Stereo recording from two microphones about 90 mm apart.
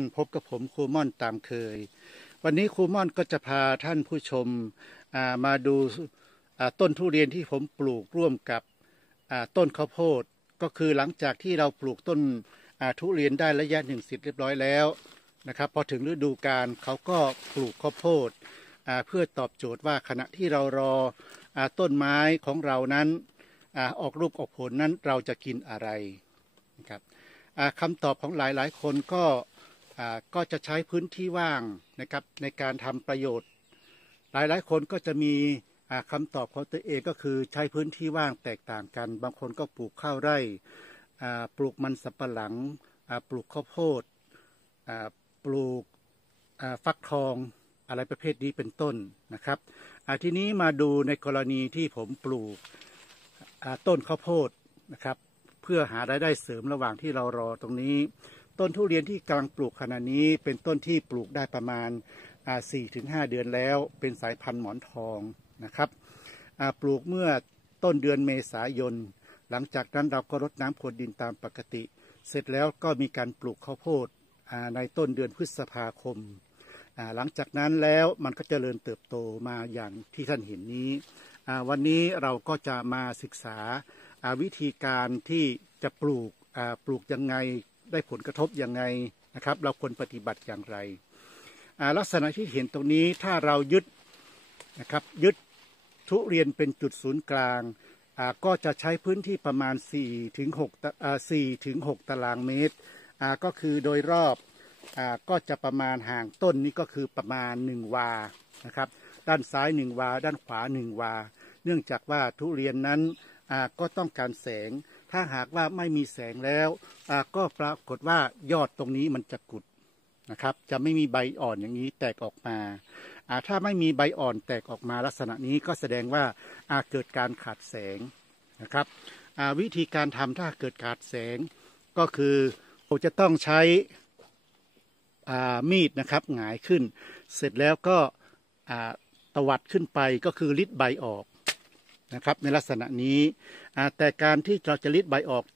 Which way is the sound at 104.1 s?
40° left (ahead or behind).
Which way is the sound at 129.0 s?
5° left (ahead or behind).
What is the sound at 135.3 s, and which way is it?
Speech, 15° right (ahead or behind).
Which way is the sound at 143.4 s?
20° right (ahead or behind).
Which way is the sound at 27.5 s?
Centre (ahead or behind).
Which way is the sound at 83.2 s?
25° left (ahead or behind).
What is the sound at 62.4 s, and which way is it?
Speech, 30° left (ahead or behind).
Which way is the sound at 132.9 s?
15° right (ahead or behind).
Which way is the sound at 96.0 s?
30° left (ahead or behind).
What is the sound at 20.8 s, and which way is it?
Speech, 5° left (ahead or behind).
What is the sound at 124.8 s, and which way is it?
Speech, 20° left (ahead or behind).